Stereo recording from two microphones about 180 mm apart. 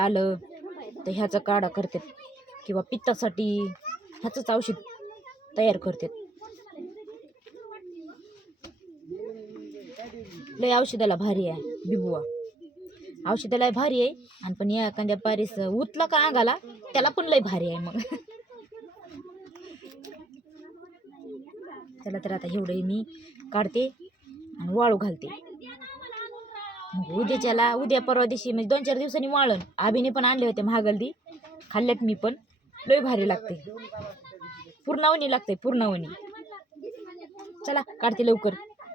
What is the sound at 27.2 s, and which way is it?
Speech, 30° left (ahead or behind).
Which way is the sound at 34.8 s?
35° left (ahead or behind).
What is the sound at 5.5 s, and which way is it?
Speech, 30° left (ahead or behind).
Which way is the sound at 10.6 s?
30° left (ahead or behind).